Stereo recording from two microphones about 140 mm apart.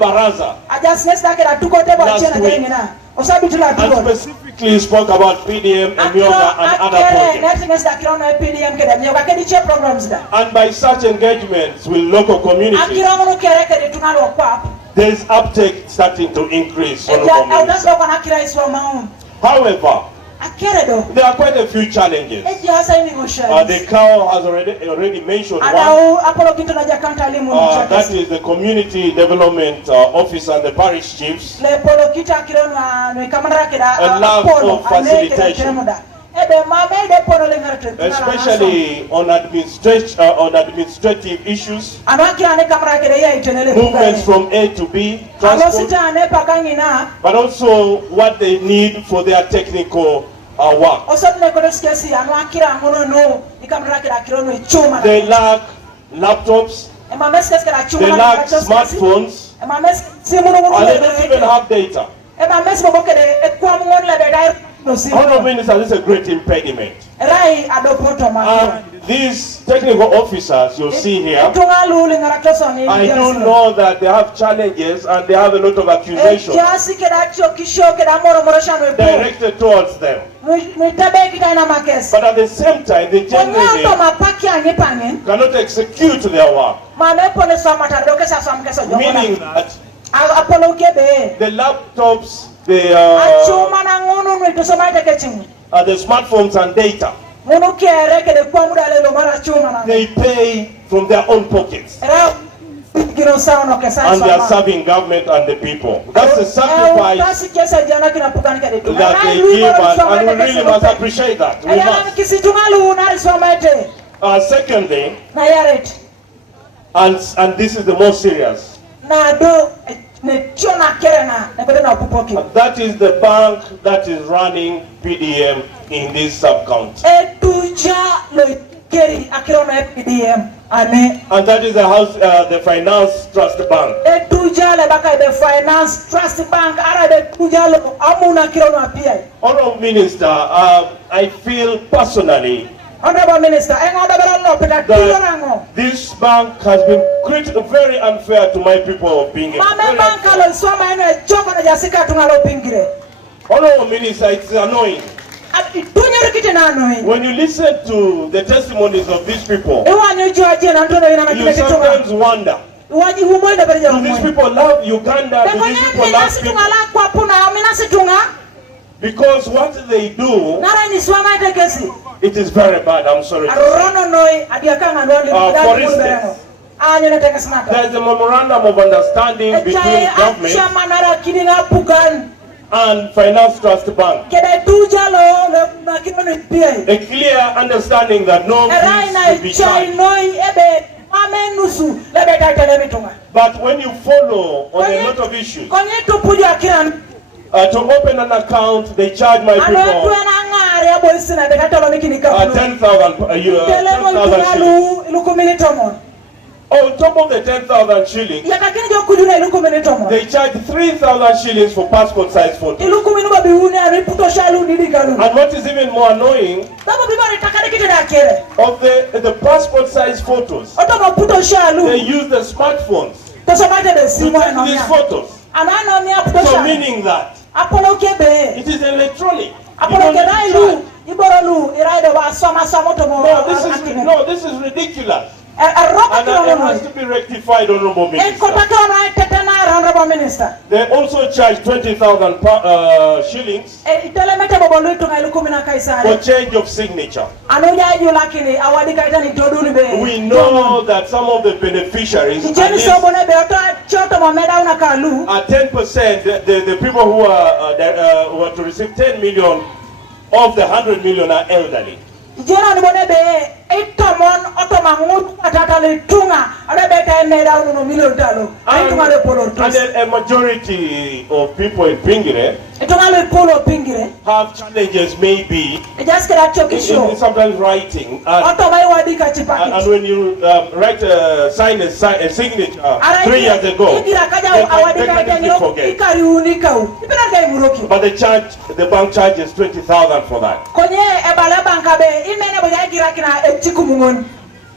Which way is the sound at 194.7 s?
35° right (ahead or behind).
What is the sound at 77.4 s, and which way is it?
Speech, 50° right (ahead or behind).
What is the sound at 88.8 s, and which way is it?
A man's voice, 35° right (ahead or behind).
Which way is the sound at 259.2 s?
40° right (ahead or behind).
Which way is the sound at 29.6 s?
50° right (ahead or behind).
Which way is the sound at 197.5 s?
50° right (ahead or behind).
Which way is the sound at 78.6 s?
45° right (ahead or behind).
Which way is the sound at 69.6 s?
50° right (ahead or behind).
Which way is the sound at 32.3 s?
45° right (ahead or behind).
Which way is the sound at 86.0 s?
40° right (ahead or behind).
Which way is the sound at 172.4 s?
35° right (ahead or behind).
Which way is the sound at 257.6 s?
40° right (ahead or behind).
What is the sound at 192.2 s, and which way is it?
A man's voice, 35° right (ahead or behind).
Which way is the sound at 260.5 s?
40° right (ahead or behind).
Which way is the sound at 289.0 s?
35° right (ahead or behind).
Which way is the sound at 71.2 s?
35° right (ahead or behind).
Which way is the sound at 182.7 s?
45° right (ahead or behind).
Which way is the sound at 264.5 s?
35° right (ahead or behind).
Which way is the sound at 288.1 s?
50° right (ahead or behind).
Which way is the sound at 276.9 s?
40° right (ahead or behind).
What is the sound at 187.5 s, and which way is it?
A man's voice, 40° right (ahead or behind).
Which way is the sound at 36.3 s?
45° right (ahead or behind).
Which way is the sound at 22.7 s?
40° right (ahead or behind).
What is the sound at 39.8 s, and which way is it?
A man's voice, 35° right (ahead or behind).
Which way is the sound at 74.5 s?
50° right (ahead or behind).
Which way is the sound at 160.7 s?
35° right (ahead or behind).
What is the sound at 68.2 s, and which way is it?
A man's voice, 40° right (ahead or behind).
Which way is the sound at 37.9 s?
50° right (ahead or behind).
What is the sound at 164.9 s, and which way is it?
A man's voice, 35° right (ahead or behind).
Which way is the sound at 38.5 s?
35° right (ahead or behind).